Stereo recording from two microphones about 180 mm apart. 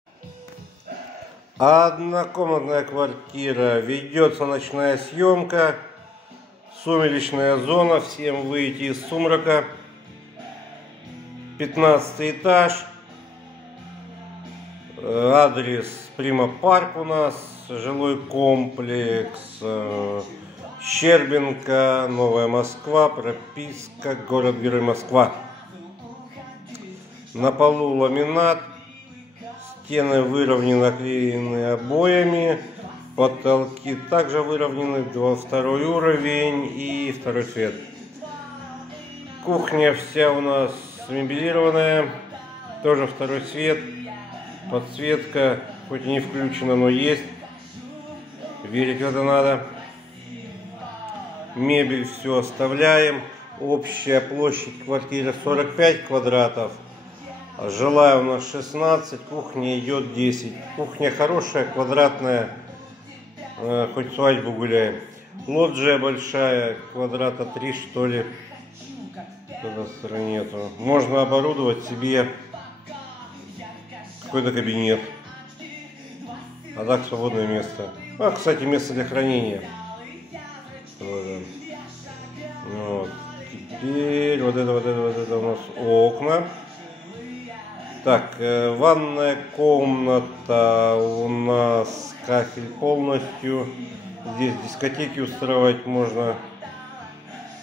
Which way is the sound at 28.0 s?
10° right (ahead or behind).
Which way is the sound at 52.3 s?
10° right (ahead or behind).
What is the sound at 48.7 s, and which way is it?
A man's voice, centre (ahead or behind).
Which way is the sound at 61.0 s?
20° right (ahead or behind).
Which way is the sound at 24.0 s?
10° right (ahead or behind).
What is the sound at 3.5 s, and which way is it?
A man's voice, 5° right (ahead or behind).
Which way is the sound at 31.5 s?
10° right (ahead or behind).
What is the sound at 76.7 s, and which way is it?
Speech, 10° right (ahead or behind).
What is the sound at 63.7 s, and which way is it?
Speech, 10° right (ahead or behind).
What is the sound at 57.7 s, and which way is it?
A man's voice, centre (ahead or behind).